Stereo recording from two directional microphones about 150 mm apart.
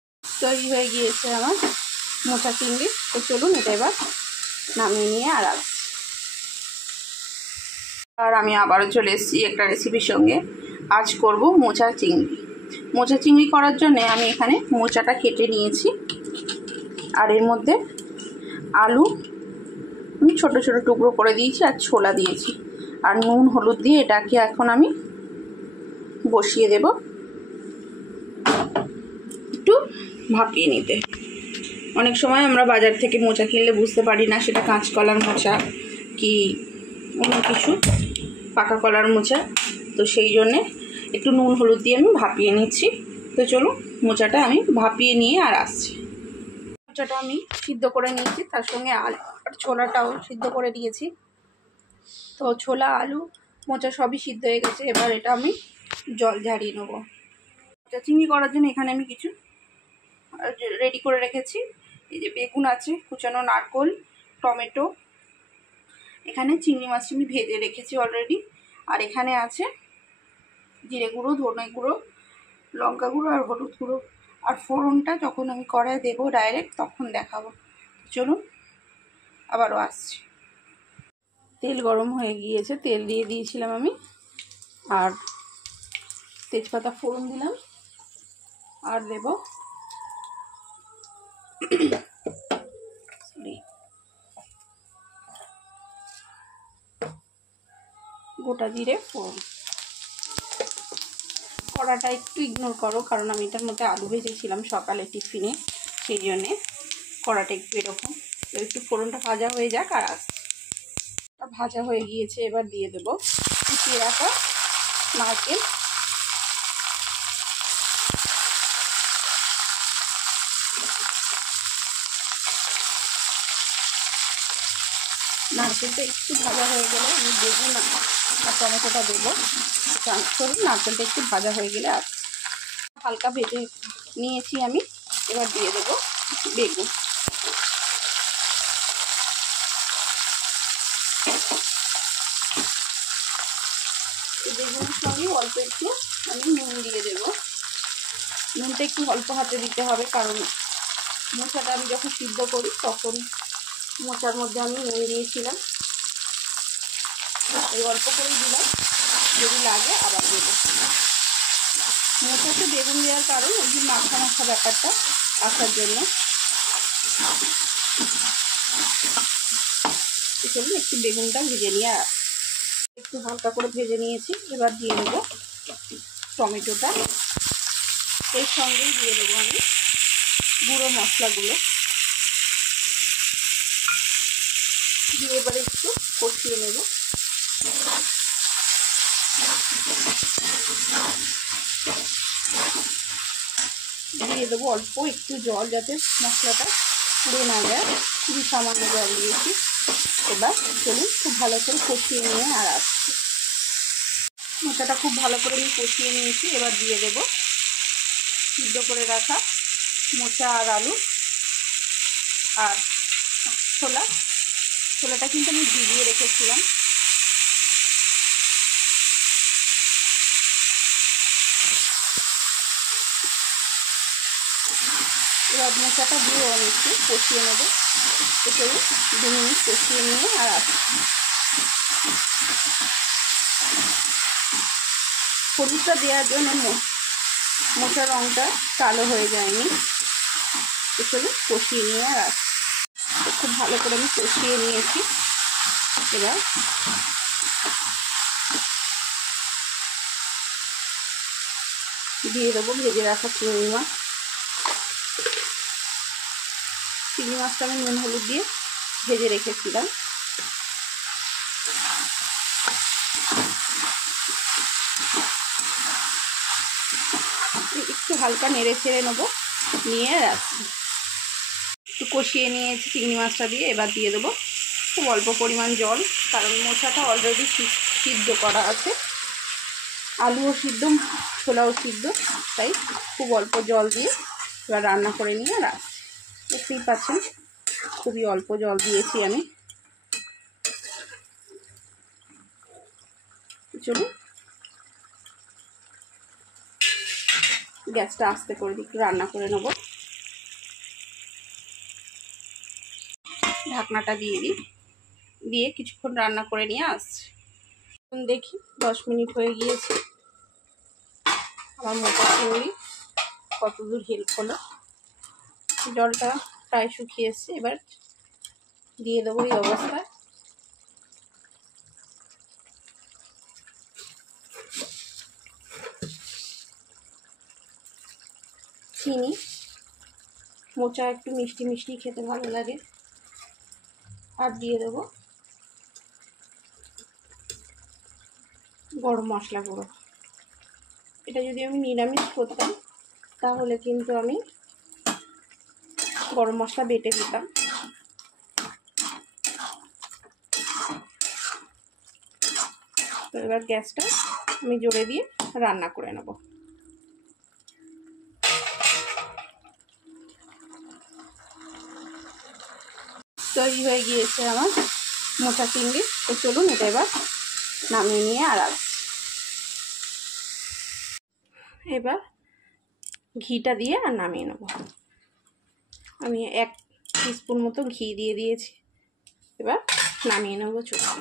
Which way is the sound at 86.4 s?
20° right (ahead or behind).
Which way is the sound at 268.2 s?
35° right (ahead or behind).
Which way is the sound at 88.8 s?
45° right (ahead or behind).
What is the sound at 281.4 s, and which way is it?
Speech, 15° right (ahead or behind).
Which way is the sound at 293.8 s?
20° right (ahead or behind).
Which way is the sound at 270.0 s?
50° right (ahead or behind).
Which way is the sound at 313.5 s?
25° right (ahead or behind).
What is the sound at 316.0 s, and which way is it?
Speech, 35° right (ahead or behind).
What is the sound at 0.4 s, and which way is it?
Speech, 30° right (ahead or behind).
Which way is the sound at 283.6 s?
25° right (ahead or behind).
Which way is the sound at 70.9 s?
5° right (ahead or behind).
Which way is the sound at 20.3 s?
20° right (ahead or behind).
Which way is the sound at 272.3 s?
Centre (ahead or behind).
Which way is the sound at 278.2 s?
20° right (ahead or behind).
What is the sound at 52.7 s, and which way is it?
Speech, 30° right (ahead or behind).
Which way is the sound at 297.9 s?
30° right (ahead or behind).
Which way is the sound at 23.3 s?
20° right (ahead or behind).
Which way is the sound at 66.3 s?
10° right (ahead or behind).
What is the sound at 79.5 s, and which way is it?
Speech, centre (ahead or behind).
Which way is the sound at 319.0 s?
25° right (ahead or behind).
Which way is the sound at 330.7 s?
40° right (ahead or behind).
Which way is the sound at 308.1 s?
30° right (ahead or behind).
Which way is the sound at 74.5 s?
5° right (ahead or behind).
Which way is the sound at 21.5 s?
20° right (ahead or behind).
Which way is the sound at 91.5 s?
40° right (ahead or behind).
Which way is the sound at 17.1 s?
25° right (ahead or behind).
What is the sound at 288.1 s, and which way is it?
Speech, 25° right (ahead or behind).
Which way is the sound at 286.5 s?
30° right (ahead or behind).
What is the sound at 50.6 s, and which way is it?
Speech, 30° right (ahead or behind).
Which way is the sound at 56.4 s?
10° right (ahead or behind).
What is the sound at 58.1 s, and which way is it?
Speech, centre (ahead or behind).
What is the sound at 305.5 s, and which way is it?
A woman's voice, centre (ahead or behind).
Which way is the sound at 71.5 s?
10° right (ahead or behind).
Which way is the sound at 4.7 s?
25° right (ahead or behind).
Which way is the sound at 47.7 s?
25° right (ahead or behind).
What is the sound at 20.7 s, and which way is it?
A woman's voice, 5° right (ahead or behind).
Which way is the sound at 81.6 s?
20° right (ahead or behind).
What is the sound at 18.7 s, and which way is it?
A child's voice, 25° right (ahead or behind).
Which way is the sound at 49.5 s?
5° left (ahead or behind).